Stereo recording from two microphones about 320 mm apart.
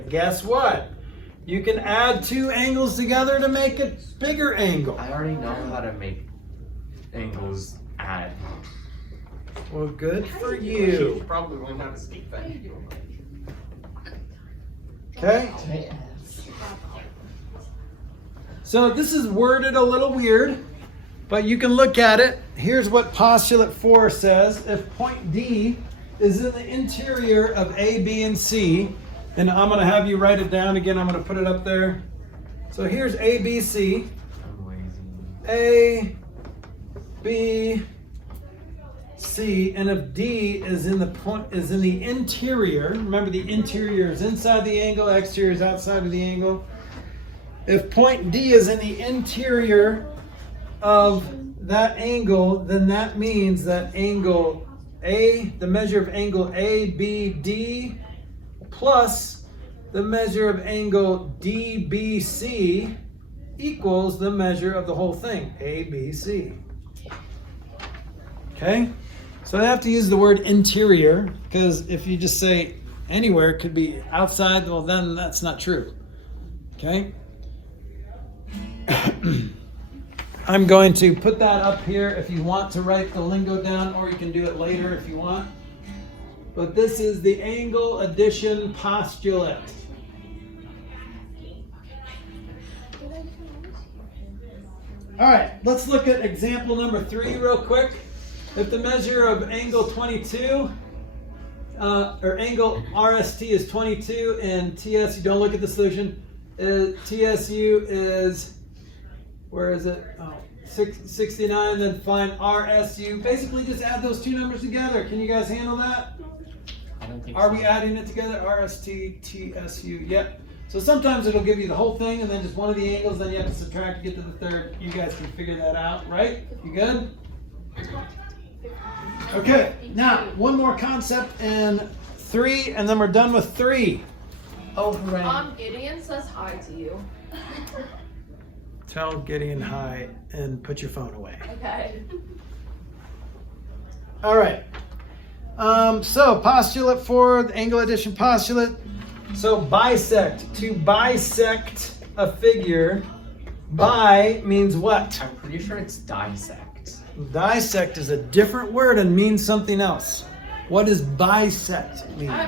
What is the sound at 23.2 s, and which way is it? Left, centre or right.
Speech, right.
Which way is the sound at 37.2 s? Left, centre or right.
Centre.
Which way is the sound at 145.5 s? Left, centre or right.
Centre.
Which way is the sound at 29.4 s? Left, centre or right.
Right.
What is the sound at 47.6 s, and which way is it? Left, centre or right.
A man's voice, right.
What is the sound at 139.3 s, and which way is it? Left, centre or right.
Speech, centre.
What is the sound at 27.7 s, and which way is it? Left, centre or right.
Speech, centre.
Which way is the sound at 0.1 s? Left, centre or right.
Centre.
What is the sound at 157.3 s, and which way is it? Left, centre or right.
A man's voice, centre.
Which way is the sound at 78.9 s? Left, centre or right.
Centre.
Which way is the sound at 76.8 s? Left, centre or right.
Centre.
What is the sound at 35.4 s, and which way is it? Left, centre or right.
Speech, centre.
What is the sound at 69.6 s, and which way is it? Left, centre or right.
Speech, centre.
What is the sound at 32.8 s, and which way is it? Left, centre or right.
Speech, centre.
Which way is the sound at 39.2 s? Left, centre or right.
Centre.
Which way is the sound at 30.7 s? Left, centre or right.
Centre.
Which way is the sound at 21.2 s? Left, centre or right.
Centre.